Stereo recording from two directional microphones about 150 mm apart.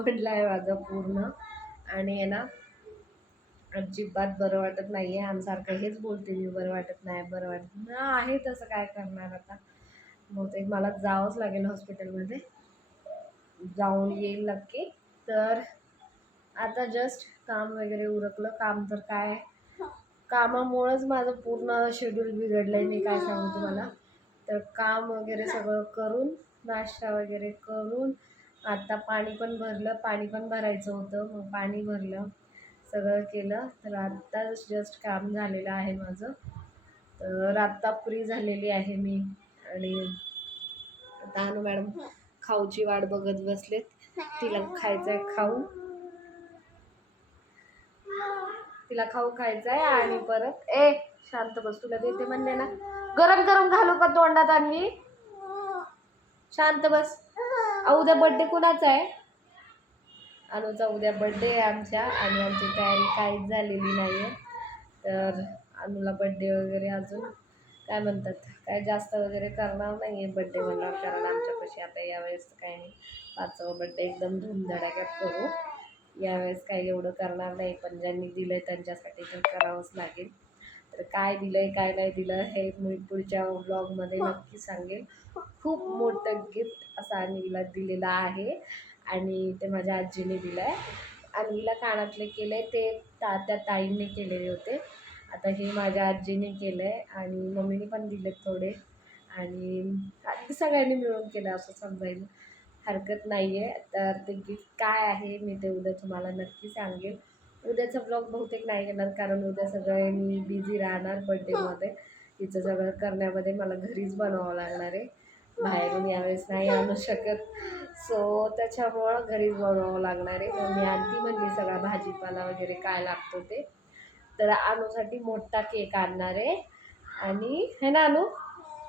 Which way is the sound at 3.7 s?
20° right (ahead or behind).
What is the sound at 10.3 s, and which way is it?
A woman's voice, 15° right (ahead or behind).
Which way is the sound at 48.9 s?
20° right (ahead or behind).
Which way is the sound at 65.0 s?
25° right (ahead or behind).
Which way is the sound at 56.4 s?
20° right (ahead or behind).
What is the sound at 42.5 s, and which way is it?
Speech, 55° right (ahead or behind).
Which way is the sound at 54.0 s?
20° left (ahead or behind).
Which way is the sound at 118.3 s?
20° right (ahead or behind).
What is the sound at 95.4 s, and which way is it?
A woman's voice, 25° right (ahead or behind).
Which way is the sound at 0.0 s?
15° right (ahead or behind).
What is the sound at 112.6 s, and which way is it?
A woman's voice, 20° right (ahead or behind).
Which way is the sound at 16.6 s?
20° right (ahead or behind).